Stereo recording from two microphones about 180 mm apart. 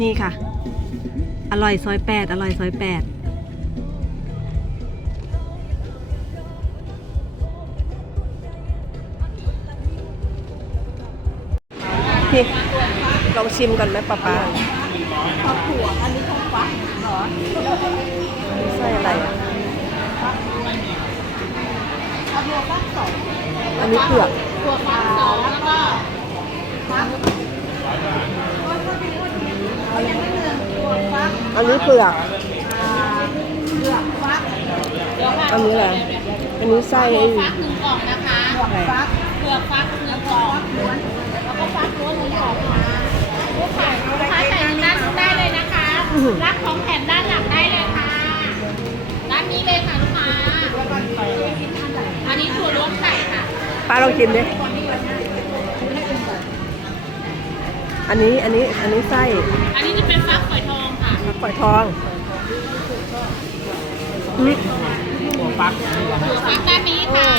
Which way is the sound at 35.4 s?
30° left (ahead or behind).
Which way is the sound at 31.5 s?
20° left (ahead or behind).